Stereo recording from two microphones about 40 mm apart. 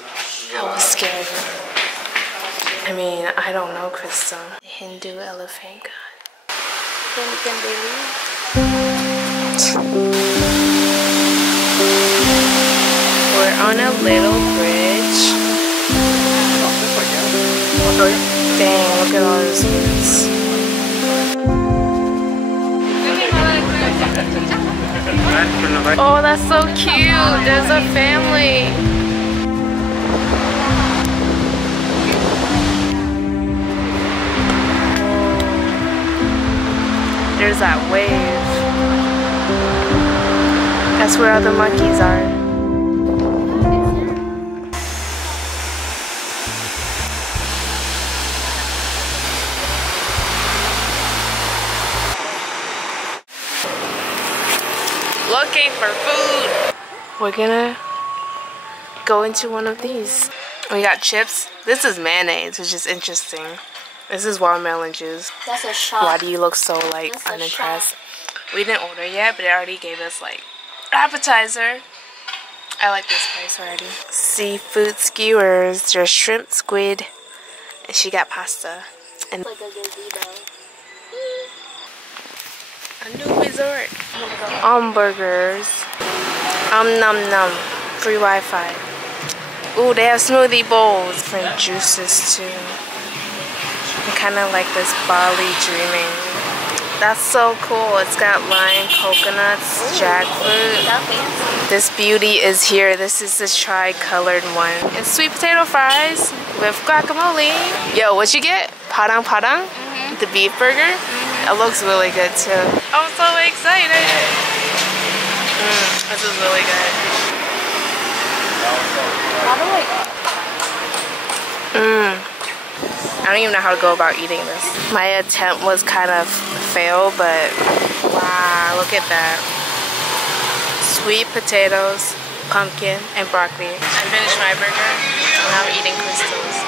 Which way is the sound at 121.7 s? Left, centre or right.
Centre.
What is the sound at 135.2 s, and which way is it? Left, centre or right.
Speech, centre.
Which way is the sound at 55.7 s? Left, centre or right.
Centre.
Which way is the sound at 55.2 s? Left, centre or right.
Right.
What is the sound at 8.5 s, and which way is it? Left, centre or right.
Music, right.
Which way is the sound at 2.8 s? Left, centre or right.
Centre.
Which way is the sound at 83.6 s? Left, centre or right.
Centre.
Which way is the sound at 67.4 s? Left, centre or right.
Left.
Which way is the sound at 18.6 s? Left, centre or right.
Centre.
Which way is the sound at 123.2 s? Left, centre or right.
Centre.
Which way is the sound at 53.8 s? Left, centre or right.
Right.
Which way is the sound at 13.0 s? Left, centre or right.
Left.